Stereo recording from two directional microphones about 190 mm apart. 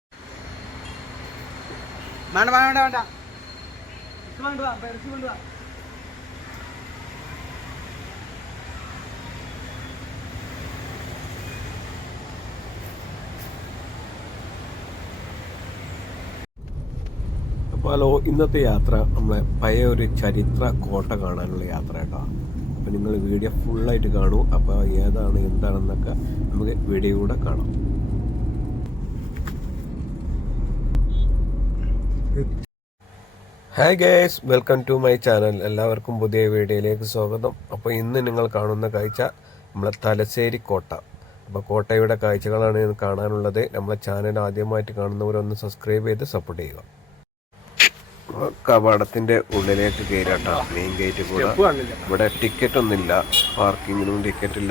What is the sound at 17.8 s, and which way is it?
Speech, 15° left (ahead or behind).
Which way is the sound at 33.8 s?
20° left (ahead or behind).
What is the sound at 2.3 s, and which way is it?
A man's voice, 15° right (ahead or behind).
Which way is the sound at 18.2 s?
15° left (ahead or behind).